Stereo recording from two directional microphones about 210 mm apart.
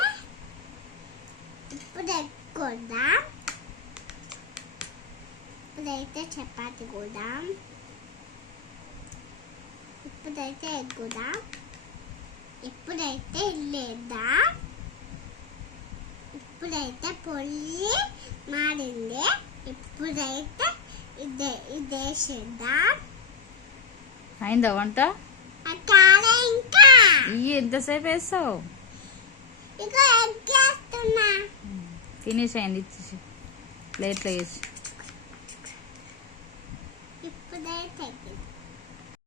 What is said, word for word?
ఇప్పుడు ఎక్కుదాం. ఇప్పుడైతే చపాతి కూదాం. ఇప్పుడైతే ఎక్కుదాం. ఇప్పుడైతే ఇల్లేద్దాం. ఇప్పుడైతే పొల్లి మారింది. ఇప్పుడైతే ఇదే ఇదేసేద్దాం. అయిందా వంట? కాలే ఇంకా. ఇయ్యి ఎంతసేపు వేస్తావు? ఇక ఎగ్గేస్తున్నా. ఫినిష్ అయింది. ఇచ్చేసి ప్లేట్లో వేసి ఇప్పుడైతే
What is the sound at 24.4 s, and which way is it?
Speech, 10° left (ahead or behind).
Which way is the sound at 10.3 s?
20° right (ahead or behind).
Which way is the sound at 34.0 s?
10° left (ahead or behind).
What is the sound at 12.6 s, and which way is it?
A child's voice, 20° right (ahead or behind).